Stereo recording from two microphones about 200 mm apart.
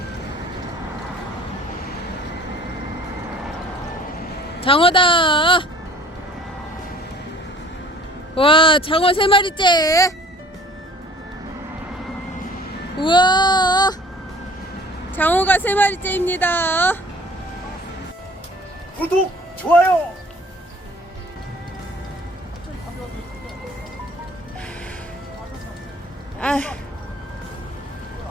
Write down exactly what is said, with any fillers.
장어다. 와, 장어 세 마리째. 우와, 장어가 세 마리째입니다. 구독, 좋아요. 아.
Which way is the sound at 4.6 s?
25° left (ahead or behind).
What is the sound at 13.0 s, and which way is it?
Child singing, 25° left (ahead or behind).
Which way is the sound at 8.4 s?
25° left (ahead or behind).